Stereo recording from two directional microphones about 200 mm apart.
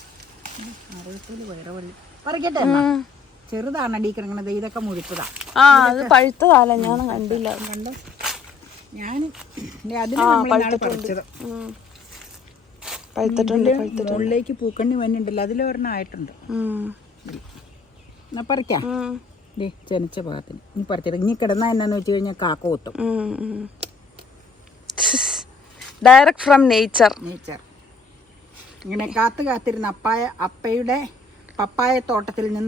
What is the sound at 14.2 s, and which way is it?
Speech, 35° left (ahead or behind).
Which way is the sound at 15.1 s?
45° left (ahead or behind).